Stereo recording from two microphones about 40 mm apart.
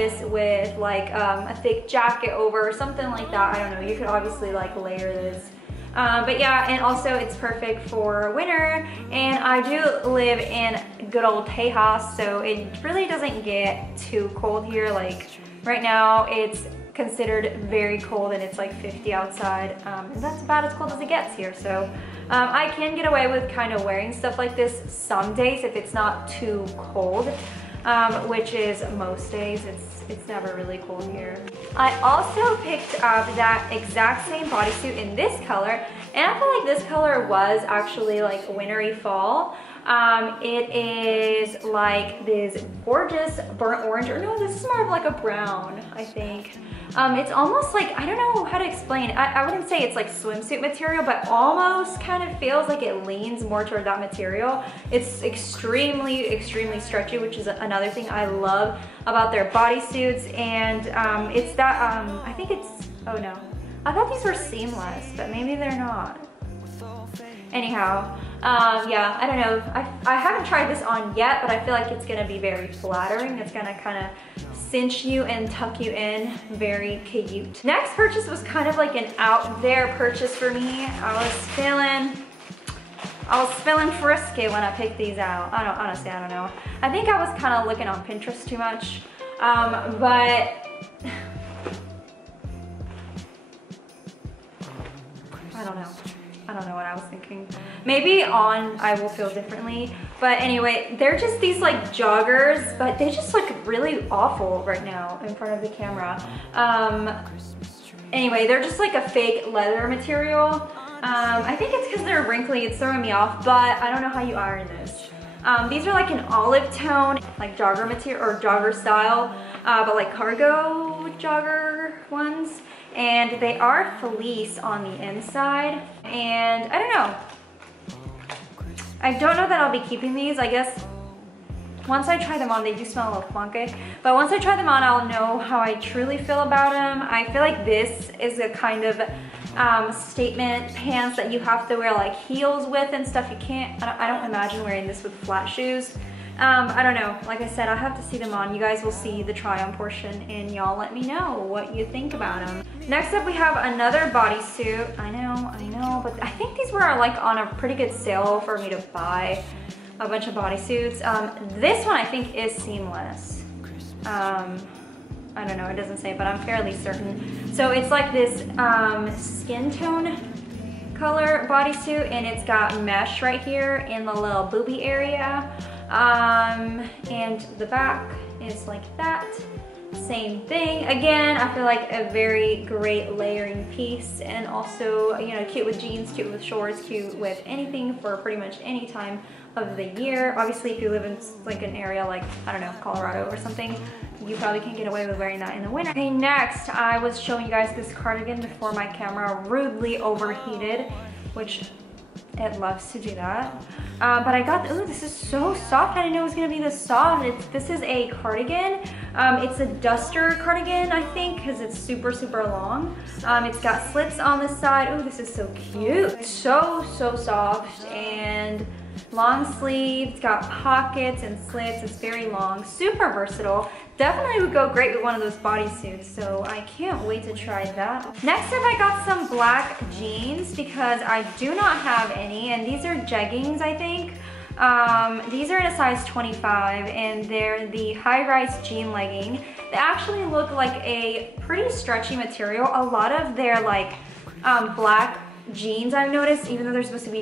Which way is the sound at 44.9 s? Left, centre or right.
Centre.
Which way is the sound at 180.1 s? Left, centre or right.
Centre.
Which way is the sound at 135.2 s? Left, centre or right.
Centre.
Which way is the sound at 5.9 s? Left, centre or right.
Centre.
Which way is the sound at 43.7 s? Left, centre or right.
Centre.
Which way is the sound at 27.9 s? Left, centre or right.
Centre.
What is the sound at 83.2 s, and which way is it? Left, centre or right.
A woman's voice, centre.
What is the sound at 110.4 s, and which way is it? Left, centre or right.
A woman's voice, centre.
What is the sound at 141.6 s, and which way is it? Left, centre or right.
A woman's voice, centre.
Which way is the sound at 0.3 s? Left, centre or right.
Centre.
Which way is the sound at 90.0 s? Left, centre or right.
Centre.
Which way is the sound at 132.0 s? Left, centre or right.
Centre.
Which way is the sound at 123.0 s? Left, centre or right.
Centre.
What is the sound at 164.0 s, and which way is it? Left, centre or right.
A woman's voice, centre.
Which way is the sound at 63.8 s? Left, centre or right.
Centre.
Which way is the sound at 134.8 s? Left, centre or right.
Centre.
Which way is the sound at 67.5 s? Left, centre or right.
Centre.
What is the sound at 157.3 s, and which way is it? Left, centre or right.
A woman's voice, centre.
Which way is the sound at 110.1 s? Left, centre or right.
Left.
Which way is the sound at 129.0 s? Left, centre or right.
Centre.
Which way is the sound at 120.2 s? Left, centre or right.
Centre.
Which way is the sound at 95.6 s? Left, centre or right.
Centre.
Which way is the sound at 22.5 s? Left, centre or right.
Centre.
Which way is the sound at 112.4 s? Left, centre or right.
Centre.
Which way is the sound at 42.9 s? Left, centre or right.
Centre.